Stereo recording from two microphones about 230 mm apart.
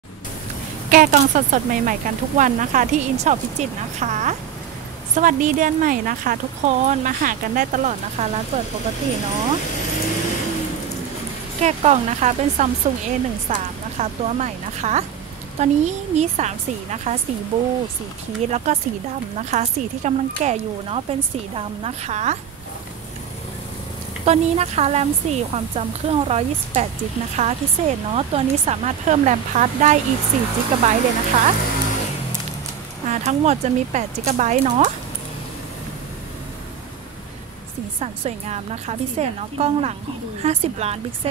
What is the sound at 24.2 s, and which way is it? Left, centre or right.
A woman's voice, right.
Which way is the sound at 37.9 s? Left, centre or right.
Right.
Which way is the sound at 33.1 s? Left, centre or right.
Right.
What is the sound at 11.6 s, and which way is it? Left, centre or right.
A woman's voice, right.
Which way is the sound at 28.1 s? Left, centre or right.
Right.